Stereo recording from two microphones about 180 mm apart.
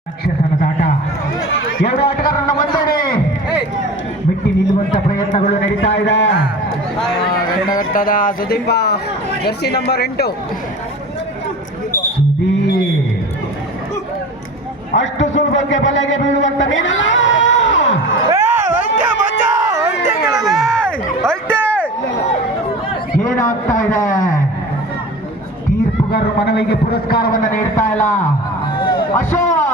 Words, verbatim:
ದಾಟ ಎರಡು ಆಟಗಾರರನ್ನ ಒಂದೆಡೆ ಮಿಟ್ಟಿ ನಿಲ್ಲುವಂತ ಪ್ರಯತ್ನಗಳು ನಡೀತಾ ಇದೆ. ಸುದೀಪ ಜರ್ಸಿ ನಂಬರ್ ಎಂಟು ಅಷ್ಟು ಸುಲಭಕ್ಕೆ ಬಲೆಗೆ ಬೀಳುವಂತ ಮೀನಲ್ಲ. ಏನಾಗ್ತಾ ಇದೆ? ತೀರ್ಪುಗಾರರು ಮನವಿಗೆ ಪುರಸ್ಕಾರವನ್ನ ನೀಡ್ತಾ ಇಲ್ಲ. ಅಶೋಕ್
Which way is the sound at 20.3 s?
Centre (ahead or behind).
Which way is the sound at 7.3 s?
50° left (ahead or behind).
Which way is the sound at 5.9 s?
85° left.